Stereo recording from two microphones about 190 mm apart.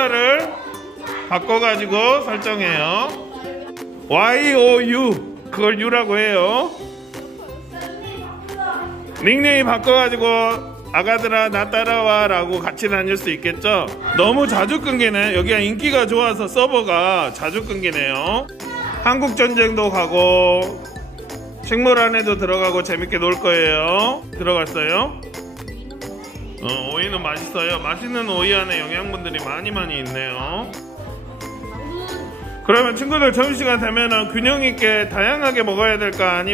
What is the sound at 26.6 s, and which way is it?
Speech, centre (ahead or behind).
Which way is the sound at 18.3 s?
Centre (ahead or behind).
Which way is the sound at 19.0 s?
15° left (ahead or behind).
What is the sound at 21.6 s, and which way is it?
Speech, 15° left (ahead or behind).